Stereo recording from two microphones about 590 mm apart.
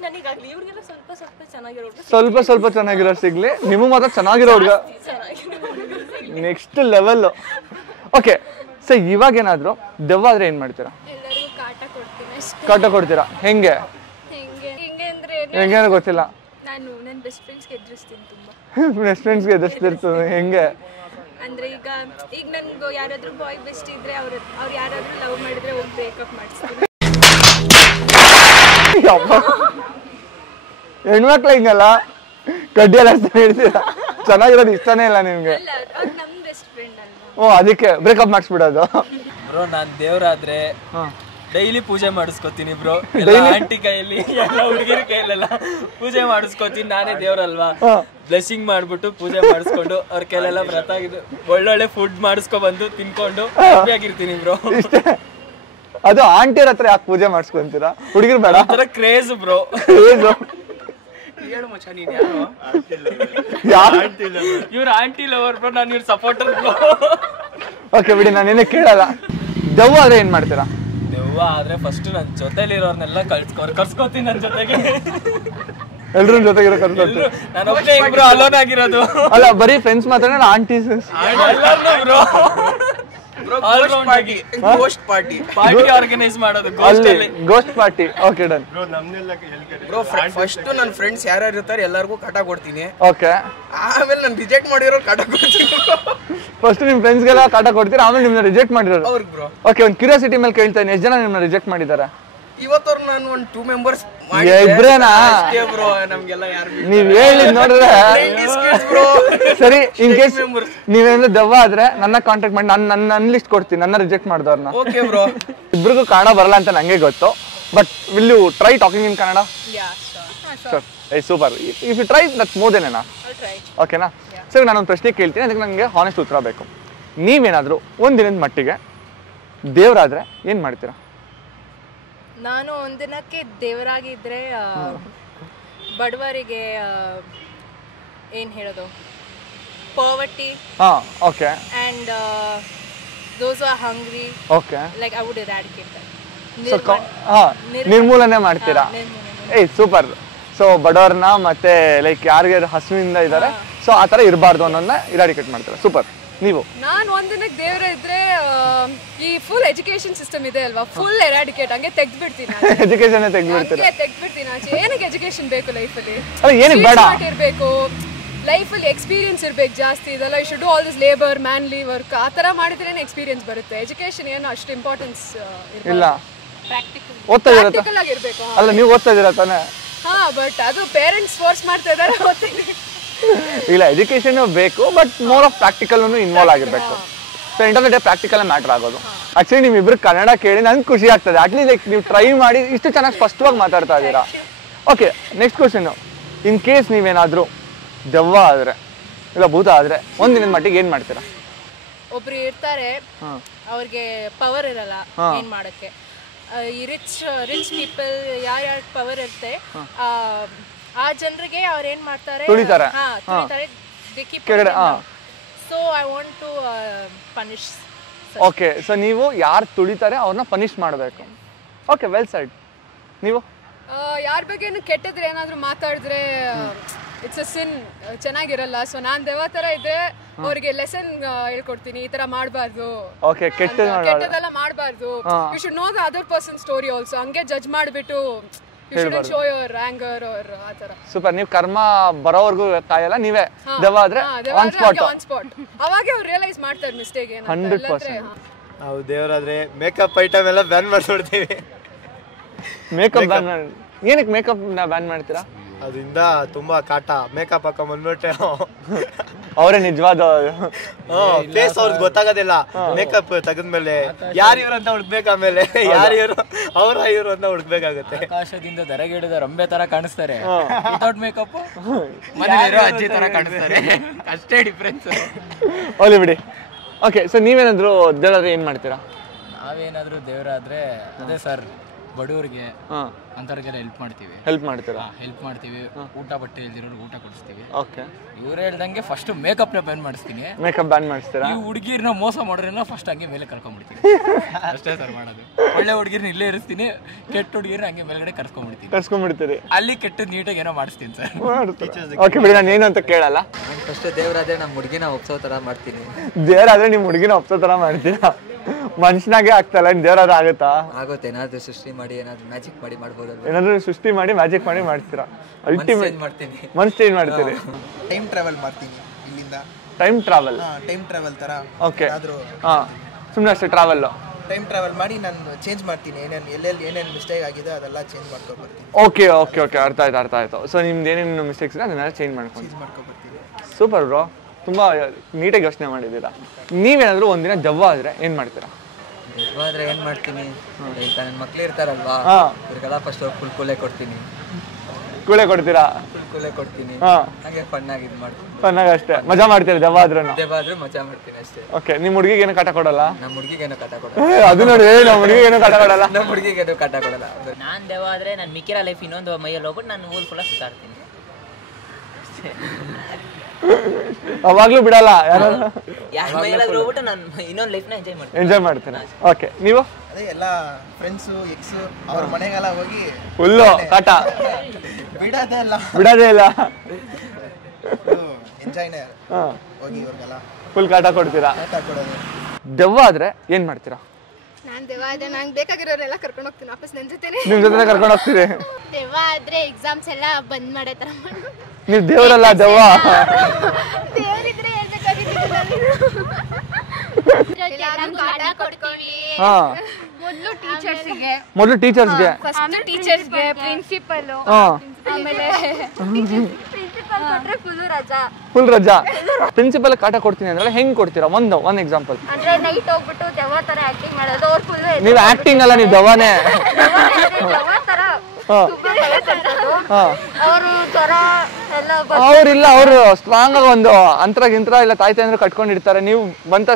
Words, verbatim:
ಸ್ವಲ್ಪ ಸ್ವಲ್ಪ ಚೆನ್ನಾಗಿರೋ ಸಿಗ್ಲಿ, ನಿಮಗೆ ಮಾತ್ರ ಚೆನ್ನಾಗಿರೋ ಹುಡುಗ ನೆಕ್ಸ್ಟ್ ಲೆವೆಲ್. ಓಕೆ, ಸೊ ಇವಾಗ ಏನಾದ್ರು ದೆವ್ವ ಆದ್ರೆ ಏನ್ ಮಾಡ್ತೀರಾ? ಕಾಟ ಕೊಡ್ತೀರಾ? ಹೆಂಗೆ ಹೆಂಗೆ ಗೊತ್ತಿಲ್ಲ. ನಾನು ನನ್ನ ಬೆಸ್ಟ್ ಫ್ರೆಂಡ್ಸ್ಗೆ ಎದುರಿಸ್ತೀನಿ ತುಂಬಾ. ಬೆಸ್ಟ್ ಫ್ರೆಂಡ್ಸ್ಗೆ ಎದುರಿಸ್ತಿರ್ತೀನಿ ಹೆಂಗೆ ಅಂದ್ರೆ ಈಗ ಈಗ ನನಗೆ ಯಾರಾದ್ರೂ ಬಾಯ್ ಬೆಸ್ಟ್ ಇದ್ರೆ ಅವ್ರು ಅವ್ರು ಯಾರಾದ್ರೂ ಲವ್ ಮಾಡಿದ್ರೆ ಹೋಗಿ ಬ್ರೇಕಪ್ ಮಾಡ್ತೀನಿ. ಹೆಣ್ಮಕ್ಳು ಹಿಂಗಲ್ಲ ಕಡ್ಡಿಯಲ್ಲ ಹೇಳ್ತೀರಾ, ಚೆನ್ನಾಗಿರೋದು ಇಷ್ಟನೇ ಇಲ್ಲ ನಿಮ್ಗೆ. ನಮ್ ಬೆಸ್ಟ್ ಫ್ರೆಂಡ್ ಅಲ್ವಾ? ಓ, ಅದಕ್ಕೆ ಬ್ರೇಕಪ್ ಮಾಡಿಸ್ಬಿಡೋದು. ಬ್ರೋ ನಾನು ದೇವರಾದ್ರೆ ಡೈಲಿ ಪೂಜೆ ಮಾಡಿಸ್ಕೊತೀನಿ ಬ್ರೋ. ಆಂಟಿ ಕೈಯಲ್ಲಿ ಎಲ್ಲ ಹುಡುಗಿರ ಕೈಯಲ್ಲೆಲ್ಲ ಪೂಜೆ ಮಾಡಿಸ್ಕೊತೀನಿ, ನಾನೇ ದೇವ್ರಲ್ವಾ. ಬ್ಲೆಸ್ಸಿಂಗ್ ಮಾಡ್ಬಿಟ್ಟು ಪೂಜೆ ಮಾಡಿಸ್ಕೊಂಡು ಅವ್ರ ಕೈಲೆಲ್ಲ ವ್ರತ ಆಗಿದ್ದು ಒಳ್ಳೊಳ್ಳೆ ಫುಡ್ ಮಾಡಿಸ್ಕೊ ಬಂದು ತಿನ್ಕೊಂಡು ಹ್ಯಾಪಿಯಾಗಿರ್ತೀನಿ ಬ್ರೋ. ಅದು ಆಂಟಿಯರ ಹತ್ರ ಯಾಕೆ ಪೂಜೆ ಮಾಡಿಸ್ಕೊಂತೀರಾ? ಹುಡುಗಿರ್ ಬೇಡ ಆತರ ಕ್ರೇಜ್ ಬ್ರೋ. ಹೇಳು ಮಚ್ಚ ನೀನ್ ಯಾರು? ಇವ್ರ ಆಂಟಿ ಲವರ್ ಬ್ರೋ, ನಾನು ಇವ್ರ ಸಪೋರ್ಟರ್ ಬ್ರೋ. ಓಕೆ ಬಿಡಿ, ನಾನೇನೇ ಕೇಳಲ್ಲ. ದೆವ್ವ ಆದ್ರೆ ಏನ್ ಮಾಡ್ತೀರಾ? ದೆವ್ವ ಆದ್ರೆ ಫಸ್ಟ್ ನನ್ನ ಜೊತೆಲಿರೋರ್ನೆಲ್ಲ ಕಳ್ಸ್ಕೊ ಕರ್ಸ್ಕೊತೀನಿ ನನ್ನ ಜೊತೆಗೆ. ಎಲ್ರೂ ಜೊತೆಗಿರೋ ಕರ್ಸ್ಕೊತೀನಿ. ನಾನು ಒಬ್ಬನೇ ಇಬ್ರು ಅಲೋನ್ ಆಗಿರೋದು ಅಲ್ಲ, ಬರೀ ಫ್ರೆಂಡ್ಸ್ ಮಾತ್ರ. Aunties bro, ghost party party organise ಮಾಡೋದು ghost party. Okay done bro. ನಮ್ಮನ್ನೆಲ್ಲ ಬ್ರೋ ಫಸ್ಟ್ ನನ್ನ ಫ್ರೆಂಡ್ಸ್ ಯಾರು ಇರ್ತಾರೆ ಎಲ್ಲರಿಗೂ ಕಾಟ ಕೊಡ್ತೀನಿ. ಓಕೆ, ಆಮೇಲೆ ನಾನು ರಿಜೆಕ್ಟ್ ಮಾಡಿರೋ ಕಾಟ ಕೊಡ್ತೀನಿ. ಫಸ್ಟ್ ನಿಮ್ ಫ್ರೆಂಡ್ಸ್ ಗೆಲ್ಲ ಕಾಟ ಕೊಡ್ತೀರಾ, ಆಮೇಲೆ ನಿಮ್ಮನ್ನ ರಿಜೆಕ್ಟ್ ಮಾಡಿರೋರು ಅವ್ರಿಗೆ ಬ್ರೋ. ಓಕೆ, ಒಂದು ಕ್ಯೂರಿಯಾಸಿಟಿ ಮೇಲೆ ಕೇಳ್ತೇನೆ, ಎಷ್ಟು ಜನ ನಿಮ್ಮನ್ನ ರಿಜೆಕ್ಟ್ ಮಾಡಿದ್ದಾರೆ ಇವತ್ತವ್ರು? ನಾನು ಒಂದು ಟೂ ಮೆಂಬರ್ಸ್ ಇಬ್ರೇನಾ ಬ್ರೋ? ನಮ್ಗೆಲ್ಲ ಯಾರು ನೀವ್ ಹೇಳಿದ್ ನೋಡಿದ್ರೆ ಸರಿ. ಇನ್ ಕೇಸ್ ನೀವೇನಾದ್ರು ದೆವ್ವ ಆದ್ರೆ ನನ್ನ ಕಾಂಟ್ಯಾಕ್ಟ್ ಮಾಡಿ, ನಾನು ನನ್ನ ನನ್ನ ಲಿಸ್ಟ್ ಕೊಡ್ತೀನಿ, ನನ್ನ ರಿಜೆಕ್ಟ್ ಮಾಡಿದವ್ರನ್ನ. Okay bro. ಇಬ್ರಿಗೂ ಕನ್ನಡ ಬರಲ್ಲ ಅಂತ ನಂಗೆ ಗೊತ್ತು, but will you try talking in Kannada? Sure. ಏ super. If you try that's more than enough. ಓಕೆನಾ? ಸರಿ, ನಾನೊಂದು ಪ್ರಶ್ನೆ ಕೇಳ್ತೀನಿ, ಅದಕ್ಕೆ ನನಗೆ ಹಾನೆಸ್ಟ್ ಉತ್ತರ ಬೇಕು. ನೀವೇನಾದ್ರೂ ಒಂದಿನದ ಮಟ್ಟಿಗೆ ದೇವರಾದ್ರೆ ಏನ್ ಮಾಡ್ತೀರಾ? ನಾನು ಒಂದಿನಕ್ಕೆ ದೇವರಾಗಿದ್ರೆ ಬಡವರಿಗೆ ಏನ್ ಹೇಳೋದು, poverty and those are hungry, like I would eradicate that. ನಿರ್ಮೂಲನೆ ಮಾಡ್ತೀರಾ? ಏಯ್ ಸೂಪರ್. ಸೊ ಬಡವರನ್ನ ಮತ್ತೆ ಲೈಕ್ ಯಾರಿಗೆ ಹಸುವಿಂದ ಇದ್ದಾರೆ, ಸೊ ಆ ತರ ಇರಬಾರ್ದು ಅನ್ನೋದನ್ನ ಇರಾಡಿಕೇಟ್ ಮಾಡ್ತೀರಾ. ಸೂಪರ್. ನೀವು? ನಾನು ಒಂದಿನಕ್ಕೆ ದೇವರ ಇದ್ರೆ ಈ ಫುಲ್ ಎಜುಕೇಶನ್ ಸಿಸ್ಟಮ್ ಇದೆ ಅಲ್ವಾ, ಫುಲ್ ಎರಾಡಿಕೇಟ್ ಹಂಗೆ ತೆಗ್ದ್ಬಿಡ್ತೀನಿ. ಎಜುಕೇಶನ್ ತೆಗ್ದ್ಬಿಡ್ತೀರಾ? ತೆಗ್ದ್ಬಿಡ್ತೀನಿ ಆಚೆ. ಏನಕ್ಕೆ ಎಜುಕೇಶನ್ ಬೇಕು ಲೈಫಲ್ಲಿ? ಏನಕ್ಕೆ ಬೇಡ? ಇರಬೇಕು ಲೈಫಲ್ಲಿ, ಎಕ್ಸ್ಪೀರಿಯನ್ಸ್ ಇರ್ಬೇಕು ಜಾಸ್ತಿ. ಇದೆಲ್ಲ you should do all this labour manly work, ಆ ಥರ ಮಾಡಿದ್ರೇನೆ ಎಕ್ಸ್ಪೀರಿಯನ್ಸ್ ಬರುತ್ತೆ. ಎಜುಕೇಶನ್ ಏನು ಅಷ್ಟು ಇಂಪಾರ್ಟೆನ್ಸ್ ಇಲ್ಲ. ಪ್ರಾಕ್ಟಿಕಲ್ ಓದ್ತಾ ಪ್ರಾಕ್ಟಿಕಲ್ ಆಗಿರ್ಬೇಕು. ಅಲ್ಲ ನೀವು ಓದ್ತಾ ಇದ್ದೀರಾ ತಾನೆ? ಹಾ, ಬಟ್ ಅದು ಪೇರೆಂಟ್ಸ್ ಫೋರ್ಸ್ ಮಾಡ್ತಾ ಇದ್ದಾರೆ. ಇಲ್ಲ, ಎಜುಕೇಶನ್ ಬೇಕು, but more of practical involve ಆಗಿರ್ಬೇಕು. So end of the day practical matter ಆಗೋದು. ಆಕ್ಚುಲಿ ನಿಮ್ ಇಬ್ರು ಕನ್ನಡ ಕೇಳಿ ನನ್ಗೆ ಖುಷಿ ಆಗ್ತದೆ. ಅಟ್ಲೀಸ್ಟ್ ಲೈಕ್ ನೀವು ಟ್ರೈ ಮಾಡಿ ಇಷ್ಟು ಚೆನ್ನಾಗಿ ಸ್ಪಷ್ಟವಾಗಿ ಮಾತಾಡ್ತಾ ಇದ್ದೀರಾ. Okay, next question. In case ನೀವೇನಾದ್ರೂ ದೆವ್ವ ಆದ್ರೆ ಇಲ್ಲ ಭೂತ ಆದ್ರೆ ಒಂದಿನದ ಮಟ್ಟಿಗೆ ಏನ್ ಮಾಡ್ತೀರಾ? ಒಬ್ರು ಇರ್ತಾರೆ, ಅವ್ರಿಗೆ ಪವರ್ ಇರಲ್ಲ ಏನ್ ಮಾಡಕ್ಕೆ. ಈ ರಿಚ್ ರಿಚ್ ಪೀಪಲ್ ಯಾರ್ಯಾರ ಪವರ್ ಇರುತ್ತೆ ಆ ಜನರಿಗೆ ಅವ್ರು ಏನ್ ಮಾಡ್ತಾರೆ, ತುಳಿತಾರೆ. ಹಾ, ತುಳಿತಾರೆ. They keep so I want to punish. Okay, so ನೀವು ಯಾರು ತುಳಿತಾರೆ ಅವ್ರನ್ನ ಪನಿಶ್ ಮಾಡಬೇಕು. Okay well shed. ನೀವು ಯಾರ ಬಗ್ಗೆನೂ ಕೆಟ್ಟದ್ರೆ ಏನಾದರೂ ಮಾತಾಡಿದ್ರೆ ಇಟ್ಸ್ ಅ ಸಿನ್, ಚೆನ್ನಾಗಿರಲ್ಲ. ಸೊ ನಾನು ದೆವ್ವ ಥರ ಇದ್ರೆ ಅವ್ರಿಗೆ ಲೆಸನ್ ಹೇಳ್ಕೊಡ್ತೀನಿ, ಈ ತರ ಮಾಡಬಾರ್ದು, ಓಕೆ ಕೆಟ್ಟದೆಲ್ಲ ಮಾಡಬಾರ್ದು. You should know the other person story also. ಹಂಗೆ ಜಡ್ಜ್ ಮಾಡಿಬಿಟ್ಟು you should show your anger R ಆ ತರ. ಸೂಪರ್. ನೀವು ಕರ್ಮ ಬರೋವರೆಗೂ ಕಾಯಲ್ಲ, ನೀವೇ ದೆವ್ವ ಆದ್ರೆ ಆನ್ ಸ್ಪಾಟ್ ಆನ್ ಸ್ಪಾಟ್ ಅವಾಗ ಅವ್ರು ರಿಯಲೈಸ್ ಮಾಡ್ತಾರೆ ಮಿಸ್ಟೇಕ್ ಏನು ಅಂತ. Hundred percent. ನಾವು ದೇವರಾದ್ರೆ ಮೇಕಪ್ ಐಟಮ್ ಎಲ್ಲ ಬ್ಯಾನ್ ಮಾಡ್ಬಿಡ್ತೀವಿ. ಮೇಕಪ್ ಬ್ಯಾನ್ ಮಾಡಿ ಏನಕ್ಕೆ ಮೇಕಪ್ ನ ಬ್ಯಾನ್ ಮಾಡ್ತೀರಾ? ಅದರಿಂದ ತುಂಬಾ ಕಾಟ. ಮೇಕಪ್ ಹಾಕೊಂಡ್ ಬಂದ್ಬಿಟ್ಟೆ ಅವರೇ ನಿಜವಾದ ಫೇಸ್ ಅವ್ರಿಗೆ ಗೊತ್ತಾಗೋದಿಲ್ಲ. ಮೇಕಪ್ ತೆಗೆದ್ಮೇಲೆ ಯಾರು ಇವ್ರು ಅಂತ ಹುಡುಕ್ಬೇಕು, ಆಮೇಲೆ ಯಾರು ಇವರು ಅವ್ರ ಇವರು ಅಂತ ಹುಡುಕ್ಬೇಕಾಗತ್ತೆ. ಆಕಾಶದಿಂದ ದರಗಿಡಿದ ರಂಬೆ ತರ ಕಾಣಿಸ್ತಾರೆ, ವಿತೌಟ್ ಮೇಕಪ್ ಮನೆಯಲ್ಲಿರೋ ಅಜ್ಜಿ ತರ ಕಾಣಿಸ್ತಾರೆ, ಅಷ್ಟೇ ಡಿಫ್ರೆನ್ಸ್. ಹೋಗ್ಲಿ ಬಿಡಿ. ಓಕೆ, ಸೊ ನೀವೇನಾದ್ರು ದೇವರಾದ್ರೆ ಏನ್ ಮಾಡ್ತೀರಾ? ನಾವೇನಾದ್ರೂ ದೇವರಾದ್ರೆ ಅದೇ ಸರ್, ಬಡವರಿಗೆ ಅಂತವ್ರಿಗೆಲ್ಲ ಹೆಲ್ಪ್ ಮಾಡ್ತೀವಿ. ಹೆಲ್ಪ್ ಮಾಡ್ತೀರಾ? ಹೆಲ್ಪ್ ಮಾಡ್ತೀವಿ. ಊಟ ಬಟ್ಟೆ ಇಲ್ದಿರೋರು ಊಟ ಕೊಡಿಸ್ತೀವಿ. ಓಕೆ. ಇವ್ರು ಹೇಳ್ದಂಗೆ ಫಸ್ಟ್ ಮೇಕಪ್ ನ ಬ್ಯಾನ್ ಮಾಡಿಸ್ತೀನಿ. Makeup ban ಮಾಡಿಸ್ತೀರಾ? ಈ ಹುಡುಗಿರ್ನ ಮೋಸ ಮಾಡೋರೆಲ್ಲ ಫಸ್ಟ್ ಹಂಗೆ ಮೇಲೆ ಕರ್ಕೊಂಡ್ಬಿಡ್ತೀನಿ. ಅಷ್ಟೇ ಸರ್ ಮಾಡೋದು. ಒಳ್ಳೆ ಹುಡುಗಿರ್ನ ಇಲ್ಲೇ ಇರಿಸ್ತೀನಿ, ಕೆಟ್ಟ ಹುಡುಗಿರ್ನ ಹಂಗೆ ಮೇಲ್ಗಡೆ ಕರ್ಸ್ಕೊಂಡ್ಬಿಡ್ತೀನಿ. ಕರ್ಸ್ಕೊಂಡ್ಬಿಡ್ತೀರಿ? ಅಲ್ಲಿ ಕೆಟ್ಟ ನೀಟಾಗಿ ಏನೋ ಮಾಡಿಸ್ತೀನಿ ಸರ್. ಓಕೆ ಬಿಡಿ, ನಾನು ಏನು ಅಂತ ಕೇಳಲ್ಲ. ಫಸ್ಟ್ ದೇವರಾದ್ರೆ ನಮ್ಮ ಹುಡುಗಿನ ಒಪ್ಸೋ ತರ ಮಾಡ್ತೀನಿ. ದೇವರಾದ್ರೆ ನಿಮ್ಮ ಹುಡುಗಿನ ಒಪ್ಸೋ ತರ ಮಾಡ್ತೀರಾ? ಮನುಷ್ಯನಾಗೆ ಆಗ್ತಲ್ಲ, ದೇವರಾದ್ರೆ ಆಗುತ್ತಾ? ಆಗುತ್ತೆ. ಏನಾದ್ರು ಸೃಷ್ಟಿ ಮಾಡಿ ಏನಾದ್ರು ಮ್ಯಾಜಿಕ್ ಮಾಡಿ ಮಾಡ್ಬೋದು. ಏನಾದ್ರು ಸೃಷ್ಟಿ ಮಾಡಿ ಮ್ಯಾಜಿಕ್ ಮಾಡಿ ಮಾಡ್ತೀರಾ? ಅಲ್ಟಿಮೇಟ್ ಮಾಡ್ತೀನಿ. ಮನ್ಸ್ ಚೇಂಜ್ ಮಾಡ್ತೀರಿ? ಟೈಮ್ ಟ್ರಾವೆಲ್ ಮಾಡ್ತೀನಿ ಇಲ್ಲಿಂದ. Time travel? ಟೈಮ್ ಟ್ರಾವೆಲ್ ತರ. ಓಕೆ. ಹಾ, ಸುಮ್ಮನೆ ಅಷ್ಟೇ ಟ್ರಾವೆಲ್? ಟೈಮ್ ಟ್ರಾವೆಲ್ ಮಾಡಿ ನಾನು ಚೇಂಜ್ ಮಾಡ್ತೀನಿ. ಏನೇನು ಎಲ್ಲೆಲ್ಲಿ ಏನೇನು ಮಿಸ್ಟೇಕ್ ಆಗಿದೆ ಅದೆಲ್ಲ ಚೇಂಜ್ ಮಾಡ್ಕೊಂಡು ಬರ್ತೀನಿ. ಓಕೆ ಓಕೆ ಓಕೆ ಅರ್ಥ ಆಯ್ತು ಅರ್ಥ ಆಯ್ತು. ಸೊ ನಿಮ್ದು ಏನೇನು ಮಿಸ್ಟೇಕ್ಸ್ ಇದೆ ಅದನ್ನೆಲ್ಲ ಚೇಂಜ್ ಮಾಡ್ಕೊಂಡು ಚೇಂಜ್ ಮಾಡ್ಕೊಂಡು ಬರ್ತೀನಿ. ಸೂಪರ್ ಬ್ರೋ, ತುಂಬಾ ನೀಟಾಗಿ ಯೋಚನೆ ಮಾಡಿದ್ದೀರಾ. ನೀವೇನಾದರೂ ಒಂದಿನ ದೆವ್ವ ಆದರೆ ಏನು ಮಾಡ್ತೀರಾ? ದೆವ್ವ ಆದರೆ ಏನು ಮಾಡ್ತೀನಿ ಅಂತ, ನನ್ನ ಮಕ್ಳು ಇರ್ತಾರಲ್ವಾ, ಅವ್ರಿಗೆಲ್ಲ ಫಸ್ಟ್ ಫುಲ್ ಕೂಲೆ ಕೊಡ್ತೀನಿ. ಕೂಲೆ ಕೊಡ್ತೀರಾ? ಫುಲ್ ಕೂಲೆ ಕೊಡ್ತೀನಿ. ಹಾಗೆ ಫನ್ನಾಗಿ ಇದು ಮಾಡ್ತೀನಿ. ಫನ್ನಾಗಿ ಅಷ್ಟೇ ಮಜಾ ಮಾಡ್ತೀರಾ? ದೆವ್ವ ಆದ್ರೂ ದೆವ್ವ ಆದ್ರೂ ಮಜಾ ಮಾಡ್ತೀನಿ ಅಷ್ಟೇ. ಓಕೆ. ನಿಮ್ಮ ಹುಡುಗಿಗೆ ಏನೋ ಕಾಟ ಕೊಡಲ್ಲ? ನಮ್ಮ ಹುಡುಗಿಗೆ ಏನೋ ಕಾಟ ಕೊಡಲ್ಲ. ಅದು ನೋಡಿ, ನಮ್ಮ ಹುಡುಗಿಗೆ ಏನೋ ಕಾಟ ಕೊಡಲ್ಲ. ನಮ್ಮ ಹುಡುಗಿಗೆ ಏನೋ ಕಾಟ ಕೊಡಲ್ಲ. ನಾನು ದೆವ್ವ ಆದರೆ ನಾನು ಮಿಕ್ಕಿರೋ ಲೈಫ್ ಇನ್ನೊಂದು ಮೈಯಲ್ಲಿ ಹೋಗ್ಬಿಟ್ಟು ನಾನು ಊರು ಫುಲ್ಲ ಸುತ್ತಾಡ್ತೀನಿ. ಅವಾಗ್ಲೂ ಬಿಡಲ್ಲ ಯಾರು? ಹೋಗ್ಬಿಟ್ಟು ನಾನು ಇನ್ನೊಂದು ಲೈಫ್ನ ಎಂಜಾಯ್ ಮಾಡ್ತೀನಿ. ಎಂಜಾಯ್ ಮಾಡ್ತೀನಿ. ಓಕೆ. ನೀವು? ಅದೇ ಎಲ್ಲ ಫ್ರೆಂಡ್ಸು ಎಕ್ಸು ಅವ್ರ ಮನೆಗೆಲ್ಲ ಹೋಗಿ ಫುಲ್ಲು ಕಾಟ ಬಿಡೋದೇ ಇಲ್ಲ ಬಿಡೋದೇ ಇಲ್ಲ ಎಂಜಾಯ್ನೇ ಹೋಗಿ ಇವ್ರಿಗೆಲ್ಲ ಫುಲ್ ಕಾಟ ಕೊಡ್ತೀರಾ? ಕಾಟ ಕೊಡೋದು. ದೆವ್ವ ಆದ್ರೆ ಏನ್ ಮಾಡ್ತೀರಾ? ನಾನು ದೆವ್ವ ಆದ್ರೆ ನಂಗೆ ಬೇಕಾಗಿರೋರೆಲ್ಲ ಕರ್ಕೊಂಡು ಹೋಗ್ತೀನಿ ವಾಪಸ್ ನನ್ನ ಜೊತೆನೇ. ನಿಮ್ಮ ಜೊತೆ ಕರ್ಕೊಂಡು ಹೋಗ್ತೀರಿ? ದೆವ್ವ ಆದ್ರೆ ಎಕ್ಸಾಮ್ಸ್ ಎಲ್ಲ ಬಂದ್ ಮಾಡೋ ತರ. ನೀವು ದೇವರಲ್ಲ ದೆವ್ವ? ದೇವರಿದ್ರೆ ಮೊದಲು ಟೀಚರ್ಸ್ಗೆ ಮೊದಲು ಟೀಚರ್ಸ್ಗೆ ಫಸ್ಟ್ ಟೀಚರ್ಸ್ಗೆ ಪ್ರಿನ್ಸಿಪಲ್ ಆಮೇಲೆ ಪ್ರಿನ್ಸಿಪಲ್ ಕೊಟ್ರೆ ಫುಲ್ ರಜಾ ಫುಲ್ ರಜಾ ಪ್ರಿನ್ಸಿಪಲ್ ಕಾಟ ಕೊಡ್ತೀನಿ ಅಂದ್ರೆ ಹೆಂಗ್ ಕೊಡ್ತೀರಾ? ಒಂದು ಒನ್ ಎಕ್ಸಾಂಪಲ್. ಅಂದ್ರೆ ನೈಟ್ ಹೋಗ್ಬಿಟ್ಟು ದೆವ್ವ ತರ ಆಕ್ಟಿಂಗ್ ಮಾಡೋದು. ಅವ್ರು ಫುಲ್ ನೀವು ಆಕ್ಟಿಂಗ್ ಅಲ್ಲ, ನೀವು ದೆವ್ವನೇ. ದೆವ್ವ ತರ ಅವರು ತರ ಎಲ್ಲ ಅವ್ರಿಲ್ಲ, ಅವರು ಸ್ಟ್ರಾಂಗ್ ಆಗಿ ಒಂದು ಅಂತರ ಗಿಂತ್ರ ಇಲ್ಲ ತಾಯ್ತೆ ಅಂದ್ರೆ ಕಟ್ಕೊಂಡಿರ್ತಾರೆ. ನೀವು ಬಂತ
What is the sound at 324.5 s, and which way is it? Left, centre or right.
Speech, left.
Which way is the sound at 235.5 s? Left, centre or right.
Left.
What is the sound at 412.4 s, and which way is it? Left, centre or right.
Speech, left.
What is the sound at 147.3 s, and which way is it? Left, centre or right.
Speech, centre.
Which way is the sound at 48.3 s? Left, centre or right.
Left.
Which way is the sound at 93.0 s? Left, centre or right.
Centre.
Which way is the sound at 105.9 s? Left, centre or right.
Left.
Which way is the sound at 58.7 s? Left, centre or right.
Left.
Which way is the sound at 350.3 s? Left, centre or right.
Left.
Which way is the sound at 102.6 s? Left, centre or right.
Left.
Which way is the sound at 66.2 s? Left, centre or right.
Left.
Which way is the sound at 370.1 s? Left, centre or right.
Left.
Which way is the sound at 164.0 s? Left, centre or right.
Left.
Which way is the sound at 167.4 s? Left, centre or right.
Left.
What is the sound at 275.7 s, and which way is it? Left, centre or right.
Speech, centre.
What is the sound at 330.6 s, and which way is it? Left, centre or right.
Speech, right.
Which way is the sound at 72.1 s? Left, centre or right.
Left.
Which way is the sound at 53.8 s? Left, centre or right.
Left.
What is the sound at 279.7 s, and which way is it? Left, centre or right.
A man's voice, left.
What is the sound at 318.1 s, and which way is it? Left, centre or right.
Speech, left.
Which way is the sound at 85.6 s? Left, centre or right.
Left.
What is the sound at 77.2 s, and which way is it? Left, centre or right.
Speech, left.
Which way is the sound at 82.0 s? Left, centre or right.
Left.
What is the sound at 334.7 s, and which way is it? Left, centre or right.
Speech, centre.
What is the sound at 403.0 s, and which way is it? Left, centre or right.
A woman's voice, left.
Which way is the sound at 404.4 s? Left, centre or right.
Centre.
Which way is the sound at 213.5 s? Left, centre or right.
Left.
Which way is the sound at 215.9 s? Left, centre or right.
Left.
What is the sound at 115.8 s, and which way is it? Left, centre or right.
A man's voice, centre.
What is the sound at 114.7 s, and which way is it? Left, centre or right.
A man's voice, left.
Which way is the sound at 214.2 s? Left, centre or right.
Left.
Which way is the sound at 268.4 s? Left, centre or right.
Left.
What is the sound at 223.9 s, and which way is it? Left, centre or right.
Speech, left.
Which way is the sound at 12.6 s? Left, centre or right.
Centre.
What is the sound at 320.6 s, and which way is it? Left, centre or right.
Speech, left.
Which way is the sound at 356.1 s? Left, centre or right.
Left.